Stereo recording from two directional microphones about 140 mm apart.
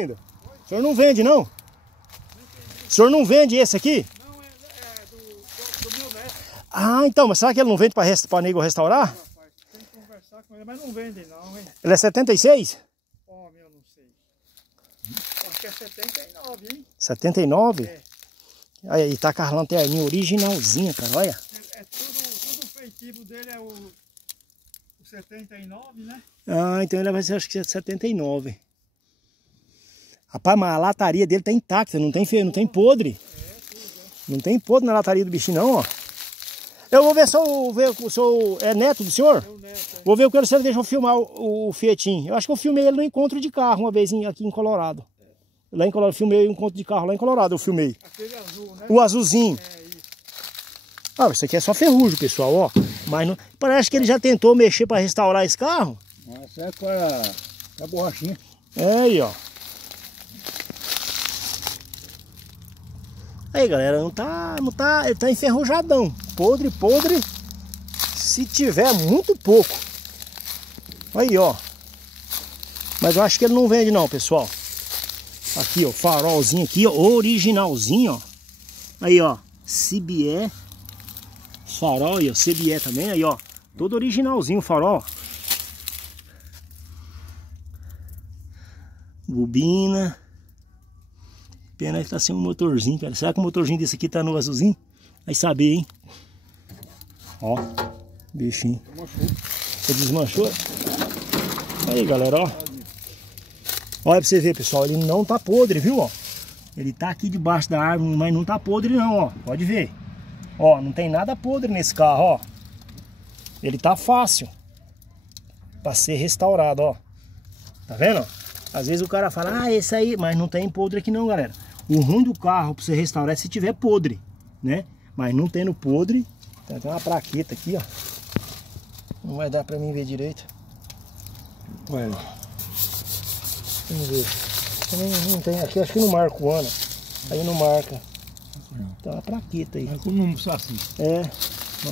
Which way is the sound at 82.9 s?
5° right (ahead or behind).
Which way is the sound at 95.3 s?
50° right (ahead or behind).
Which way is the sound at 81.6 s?
50° right (ahead or behind).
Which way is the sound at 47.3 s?
35° right (ahead or behind).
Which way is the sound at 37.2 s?
35° right (ahead or behind).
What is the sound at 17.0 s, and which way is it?
Speech, 20° right (ahead or behind).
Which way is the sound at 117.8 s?
35° right (ahead or behind).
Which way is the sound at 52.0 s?
10° right (ahead or behind).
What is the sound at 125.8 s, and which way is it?
Speech, 25° right (ahead or behind).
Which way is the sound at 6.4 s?
40° right (ahead or behind).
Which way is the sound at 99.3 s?
5° right (ahead or behind).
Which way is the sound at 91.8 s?
30° right (ahead or behind).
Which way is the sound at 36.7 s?
15° right (ahead or behind).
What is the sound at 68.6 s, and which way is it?
Speech, 30° right (ahead or behind).